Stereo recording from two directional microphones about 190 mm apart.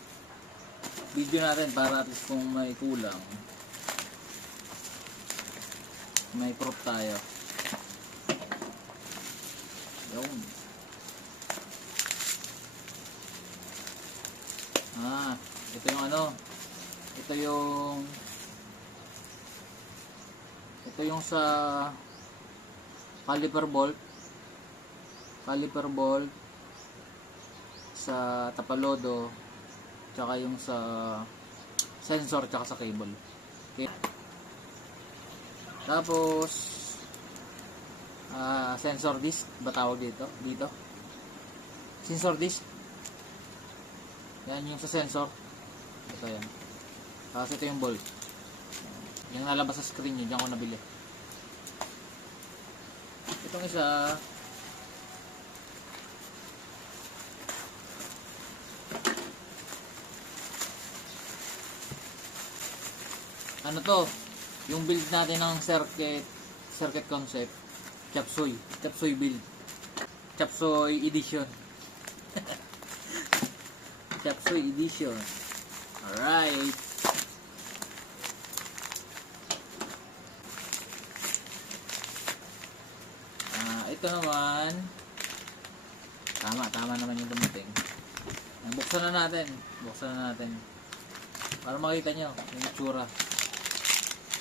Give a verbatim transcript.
video natin para at least kung may kulang, may proof tayo. Yun. Ah, ito yung ano, ito yung ito yung sa caliper bolt, caliper bolt sa tapalodo, tsaka yung sa sensor, tsaka sa cable. Okay. Tapos uh, sensor disc ba tawag dito? Dito sensor disc, yan yung sa sensor. Ito yan. Tapos ito yung bolt, yung nalabas sa screen nyo, dyan ko nabili. Itong isa, ano to, yung build natin ng circuit circuit concept, chop suey chop suey build, chop suey edition. Chop suey edition. Alright, uh, ito naman tama tama naman yung dumating. Buksan na natin buksan na natin para makita nyo yung itsura.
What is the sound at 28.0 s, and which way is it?
Speech, 20° left (ahead or behind).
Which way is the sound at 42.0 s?
20° left (ahead or behind).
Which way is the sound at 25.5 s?
20° left (ahead or behind).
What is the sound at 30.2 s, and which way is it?
Speech, 20° left (ahead or behind).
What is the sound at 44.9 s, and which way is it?
Speech, 25° left (ahead or behind).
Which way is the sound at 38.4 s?
20° left (ahead or behind).